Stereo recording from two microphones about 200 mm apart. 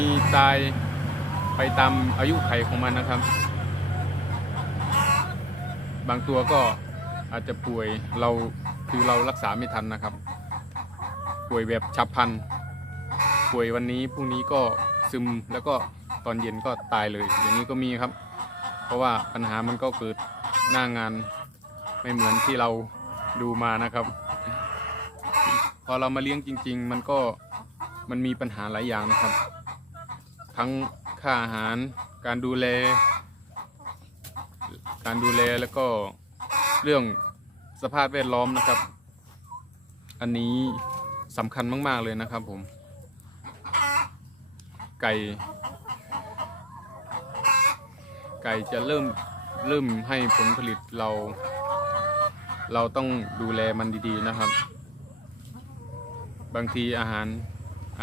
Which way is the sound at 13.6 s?
Centre (ahead or behind).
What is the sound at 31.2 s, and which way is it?
Speech, centre (ahead or behind).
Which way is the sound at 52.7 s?
Centre (ahead or behind).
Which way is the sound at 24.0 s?
50° right (ahead or behind).